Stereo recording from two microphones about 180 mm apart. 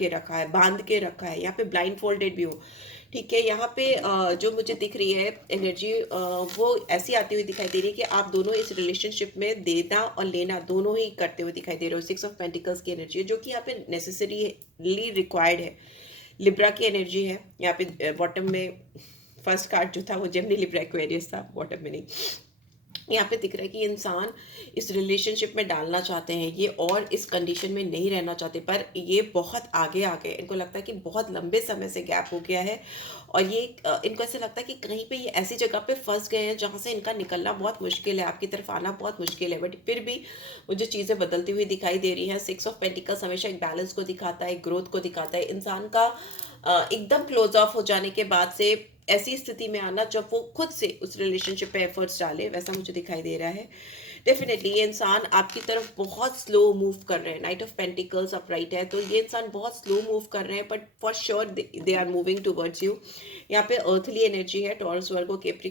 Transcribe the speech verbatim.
के रखा है, बांध के रखा है, यहाँ पे ब्लाइंड फोल्डेड भी हो, ठीक है। यहाँ पे जो मुझे दिख रही है एनर्जी वो ऐसी आती हुई दिखाई दे रही है कि आप दोनों इस रिलेशनशिप में देना और लेना दोनों ही करते हुए दिखाई दे रहे हो। सिक्स ऑफ पेंटिकल्स की एनर्जी है जो कि यहाँ पे नेसेसरीली रिक्वायर्ड है। लिब्रा की एनर्जी है यहाँ पे। बॉटम में फर्स्ट कार्ड जो था वो जेमिनी लिब्रा एक्वेरियस था, बॉटम में नहीं। यहाँ पे दिख रहा है कि इंसान इस रिलेशनशिप में डालना चाहते हैं ये और इस कंडीशन में नहीं रहना चाहते, पर ये बहुत आगे आ गए। इनको लगता है कि बहुत लंबे समय से गैप हो गया है और ये इनको ऐसा लगता है कि कहीं पे ये ऐसी जगह पे फंस गए हैं जहाँ से इनका निकलना बहुत मुश्किल है, आपकी तरफ आना बहुत मुश्किल है। बट फिर भी मुझे चीज़ें बदलती हुई दिखाई दे रही हैं। सिक्स ऑफ पेंटिकल्स हमेशा एक बैलेंस को दिखाता है, एक ग्रोथ को दिखाता है। इंसान का एकदम क्लोज ऑफ हो जाने के बाद से ऐसी स्थिति में आना जब वो खुद से उस रिलेशनशिप पे एफर्ट्स डाले, वैसा मुझे दिखाई दे रहा है। डेफिनेटली ये इंसान आपकी तरफ बहुत स्लो मूव कर रहे हैं। नाइट ऑफ पेंटिकल्स अपराइट है तो ये इंसान बहुत स्लो मूव कर रहे हैं, but for sure they are moving towards you. यहाँ पे अर्थली एनर्जी है, टॉरस, वर्गो, कैप्रिकॉर्न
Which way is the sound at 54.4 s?
35° left (ahead or behind).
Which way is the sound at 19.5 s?
40° left (ahead or behind).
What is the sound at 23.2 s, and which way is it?
Speech, 35° left (ahead or behind).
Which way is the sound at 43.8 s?
35° left (ahead or behind).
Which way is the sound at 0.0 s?
35° left (ahead or behind).